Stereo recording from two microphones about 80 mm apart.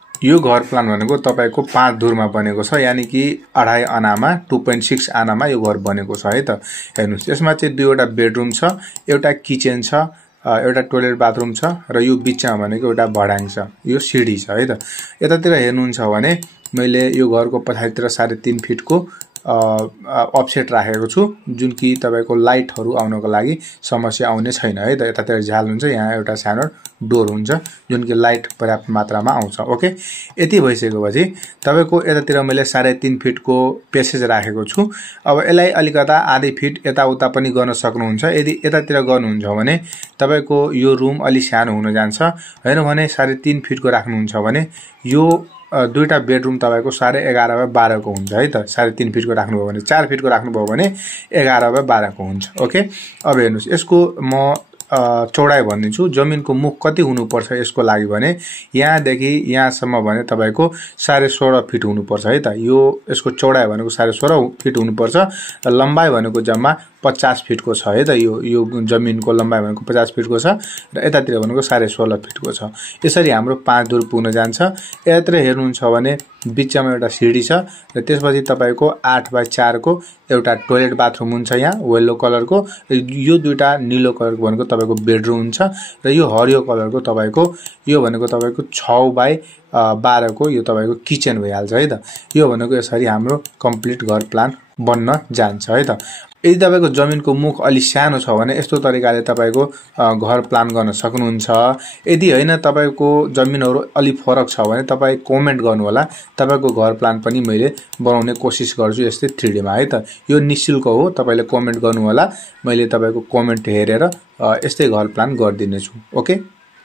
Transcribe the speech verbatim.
यो घर प्लान भनेको तपाईको पाँच धुरमा बनेको छ, यानी कि अढाई आनामा टू पोइन्ट सिक्स आनामा यो घर बनेको छ है त। हेर्नुस् यसमा चाहिँ दुईवटा बेडरुम छ, एउटा किचन छ, एउटा टोयलेट बाथरुम छ र यो बिचमा भनेको एउटा भडाङ छ, यो सिडी छ है त। यतातिर हेर्नुहुन्छ भने मैले यो घरको पछाडितिर साढे तीन फिटको अफसेट राखेको छु, जुन कि तपाईको लाइटहरु आउनको लागि समस्या आउने छैन है त। यतातिर झ्याल हुन्छ, यहाँ एउटा सानो डोर हुन्छ जुन कि लाइट पर्याप्त मात्रामा आउँछ। ओके, यति भइसकेपछि तपाईको यतातिर मैले साढे तीन फिटको पेसेज राखेको छु। अब यसलाई अलिकता आधी फिट यताउता पनि गर्न सक्नुहुन्छ। यदि यतातिर गर्नुहुन्छ भने तपाईको यो रुम अलि सानो हुन जान्छ, हैन भने साढे तीन फिटको राख्नुहुन्छ भने यो दुईटा बेडरुम तपाईको साढे एघार बाई बाह्र को हुन्छ है त। साढे तीन फिटको राख्नुभयो भने चार फिटको राख्नुभयो भने एघार बाई बाह्र को हुन्छ। ओके, अब हेर्नुस् यसको म चौडाई भनिदिन्छु। जमिनको मुख कति हुनुपर्छ यसको लागि भने यहाँदेखि यहाँसम्म भने तपाईको साढे सोह्र फिट हुनुपर्छ है त। यो यसको चौडाई भनेको साढे सोह्र फिट हुनुपर्छ, लम्बाई भनेको जम्मा पचास फिटको छ है त। यो यो जमिनको लम्बाई भनेको पचास फिटको छ र यतातिर भनेको साढे सोह्र फिटको छ। यसरी हाम्रो पाँच धुर पुग्न जान्छ। यतातिर हेर्नुहुन्छ भने बिचमा एउटा सिडी छ र त्यसपछि तपाईको आठ बाई चार को एउटा टोयलेट बाथरुम हुन्छ, यहाँ येलो कलरको। यो दुईटा नीलो कलरको भनेको तपाईको बेडरुम हुन्छ र यो हरियो कलरको तपाईको यो भनेको तपाईको छ बाई बाह्र को यो तपाईको किचन भइहाल्छ है त। यो भनेको यसरी हाम्रो कम्प्लिट घर प्लान बन्न जान्छ है त। यदि तपाईको जमिनको मुख अलि सानो छ भने यस्तो तरिकाले तपाईको घर प्लान गर्न सक्नुहुन्छ। यदि हैन तपाईको जमिनहरु अलि फरक छ भने तपाई कमेन्ट गर्नु होला, तपाईको घर प्लान पनि मैले बनाउने कोसिस गर्छु यस्तै थ्री डी मा है त। यो निशुल्क हो, तपाईले कमेन्ट गर्नु होला, मैले तपाईको कमेन्ट हेरेर यस्तै घर प्लान गर्दिने छु। ओके।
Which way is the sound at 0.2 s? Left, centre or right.
Right.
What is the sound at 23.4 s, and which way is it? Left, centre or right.
Speech, right.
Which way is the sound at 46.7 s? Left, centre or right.
Right.